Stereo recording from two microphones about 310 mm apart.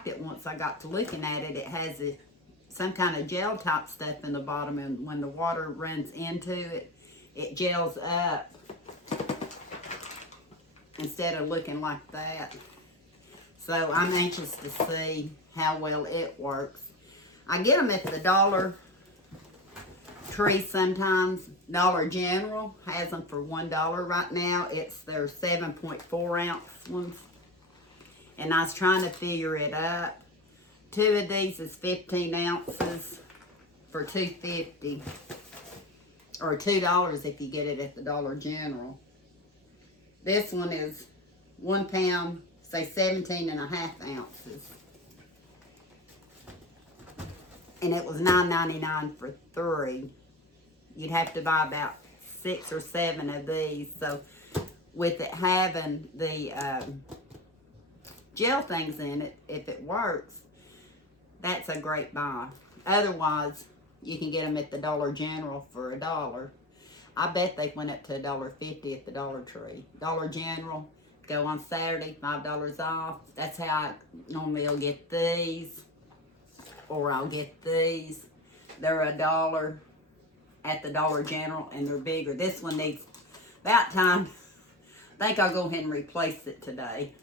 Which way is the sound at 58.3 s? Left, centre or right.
Centre.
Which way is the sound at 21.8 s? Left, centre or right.
Centre.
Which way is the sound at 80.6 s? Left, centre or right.
Centre.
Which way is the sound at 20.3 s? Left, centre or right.
Centre.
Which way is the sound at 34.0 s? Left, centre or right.
Centre.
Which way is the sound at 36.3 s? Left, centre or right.
Centre.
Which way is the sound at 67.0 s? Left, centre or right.
Centre.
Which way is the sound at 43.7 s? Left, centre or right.
Centre.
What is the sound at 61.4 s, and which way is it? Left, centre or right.
Speech, centre.